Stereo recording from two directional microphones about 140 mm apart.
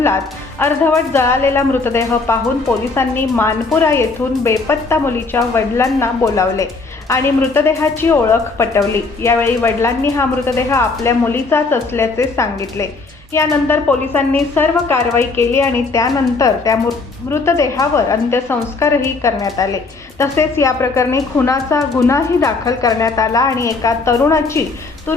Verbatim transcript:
अर्धवट जळालेला मृतदेह पाहून पोलिसांनी मानपुरा येथून बेपत्ता मुलीच्या वडिलांना बोलावले आणि मृतदेहाची ओळख पटवली। यावेळी वडिलांनी हा मृतदेह आपल्या मुलीचाच असल्याचे सांगितले। यानंतर पोलिसांनी सर्व कारवाई केली आणि त्यानंतर त्या मृतदेहावर अंत्यसंस्कारही करण्यात आले। तसेच या प्रकरणी खुनाचा गुन्हाही दाखल करण्यात आला आणि एका तरुणाची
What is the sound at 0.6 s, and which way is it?
A woman's voice, 15° left (ahead or behind).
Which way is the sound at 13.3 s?
20° left (ahead or behind).